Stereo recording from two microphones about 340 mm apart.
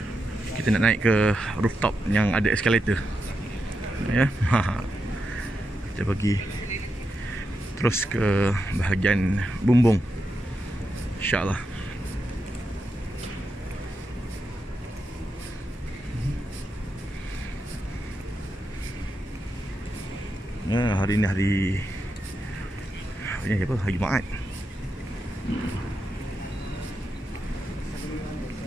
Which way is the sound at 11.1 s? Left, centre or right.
Centre.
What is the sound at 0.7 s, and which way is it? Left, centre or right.
Speech, centre.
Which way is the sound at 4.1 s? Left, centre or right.
Centre.